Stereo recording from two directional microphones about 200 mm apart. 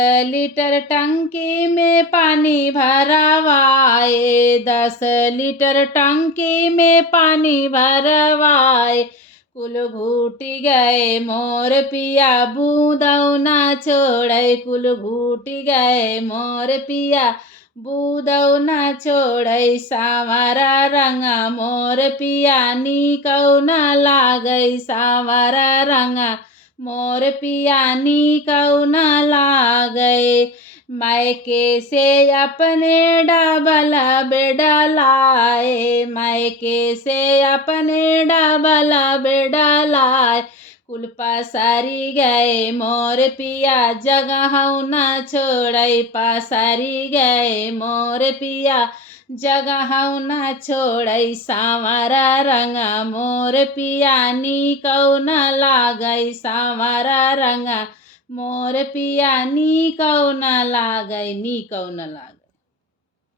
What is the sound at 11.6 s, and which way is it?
Female singing, 10° left (ahead or behind).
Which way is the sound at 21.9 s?
10° left (ahead or behind).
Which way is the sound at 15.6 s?
10° left (ahead or behind).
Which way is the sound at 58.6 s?
10° left (ahead or behind).